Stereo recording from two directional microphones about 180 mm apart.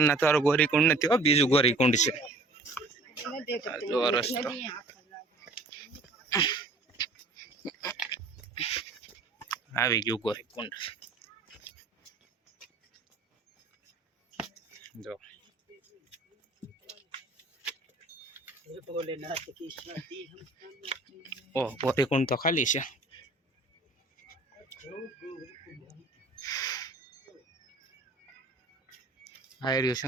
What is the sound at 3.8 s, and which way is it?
Speech, 25° left (ahead or behind).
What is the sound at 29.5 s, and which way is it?
Speech, 25° left (ahead or behind).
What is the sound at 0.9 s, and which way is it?
Speech, 20° left (ahead or behind).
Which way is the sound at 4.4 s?
20° left (ahead or behind).